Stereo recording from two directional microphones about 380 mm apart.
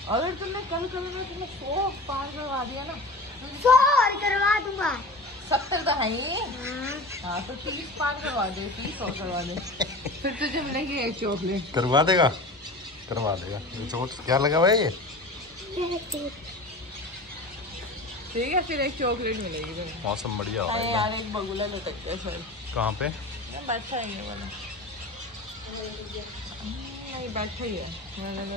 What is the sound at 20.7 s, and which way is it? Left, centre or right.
Speech, centre.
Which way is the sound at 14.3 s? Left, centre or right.
Centre.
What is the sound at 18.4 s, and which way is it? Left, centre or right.
Speech, centre.